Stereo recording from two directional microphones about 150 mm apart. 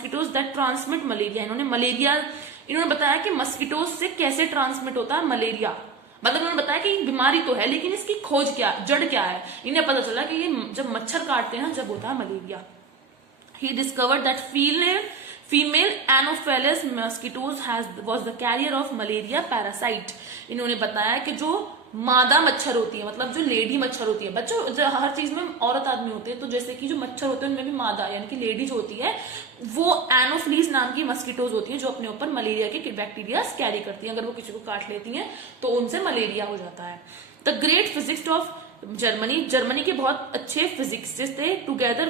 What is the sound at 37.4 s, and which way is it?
A woman's voice, 20° right (ahead or behind).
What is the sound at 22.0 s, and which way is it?
A woman's voice, 20° right (ahead or behind).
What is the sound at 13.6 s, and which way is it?
A woman's voice, 15° right (ahead or behind).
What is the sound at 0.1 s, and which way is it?
A woman's voice, 15° right (ahead or behind).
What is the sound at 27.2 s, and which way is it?
A woman's voice, 15° right (ahead or behind).